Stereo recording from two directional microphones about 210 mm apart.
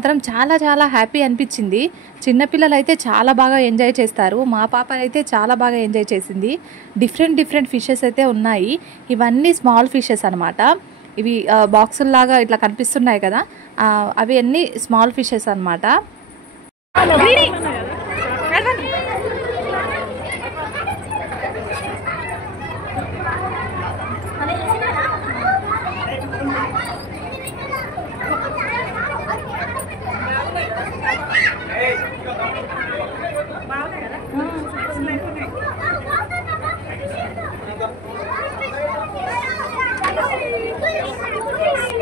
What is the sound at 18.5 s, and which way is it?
Chatter, centre (ahead or behind).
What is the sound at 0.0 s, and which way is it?
A woman's voice, 35° right (ahead or behind).